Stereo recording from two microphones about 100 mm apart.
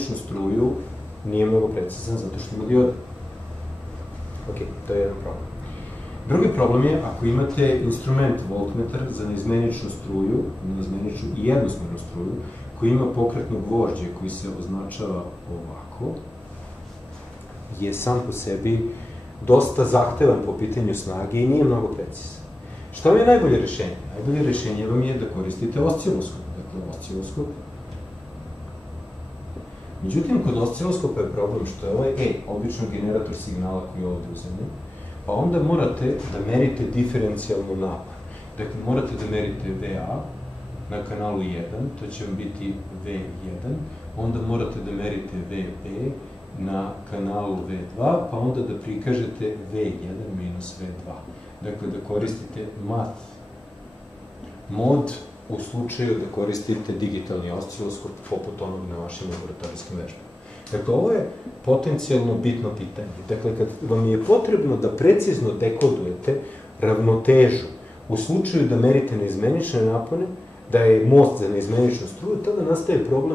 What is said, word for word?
struju nije mnogo precizan zato što ima diode. Ok, to je jedan problem. Drugi problem je ako imate instrument voltmetar za neizmeničnu struju, neizmeničnu i jednosmernu struju, koji ima pokretno gvožđe koji se označava ovako, je sam po sebi dosta zahtevan po pitanju snage i nije mnogo precizan. Šta vam je najbolje rešenje? Najbolje rešenje vam je da koristite osciloskop. Dakle, osciloskop. Međutim, kod osciloskopa je problem što je ovaj E, obično generator signala koji je ovde u zemlji, pa onda morate da merite diferencijalnu napor. Dakle, morate da merite V A na kanalu jedan, to će vam biti V jedan, onda morate da merite V B na kanalu V dva, pa onda da prikažete V jedan minus V dva. Dakle, da koristite mat mod u slučaju da koristite digitalni osciloskop poput onog na vašim laboratorijskim vežbama. Dakle, ovo je potencijalno bitno pitanje. Dakle, kad vam je potrebno da precizno dekodujete ravnotežu u slučaju da merite neizmenične napone, da je most za neizmeničnu struju, tada nastaje problem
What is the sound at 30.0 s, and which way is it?
Speech, 10° left (ahead or behind).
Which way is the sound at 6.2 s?
15° left (ahead or behind).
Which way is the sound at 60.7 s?
5° left (ahead or behind).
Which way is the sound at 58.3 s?
25° left (ahead or behind).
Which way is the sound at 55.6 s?
20° left (ahead or behind).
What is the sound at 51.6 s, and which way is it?
Speech, 5° left (ahead or behind).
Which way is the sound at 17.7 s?
25° left (ahead or behind).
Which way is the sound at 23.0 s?
15° left (ahead or behind).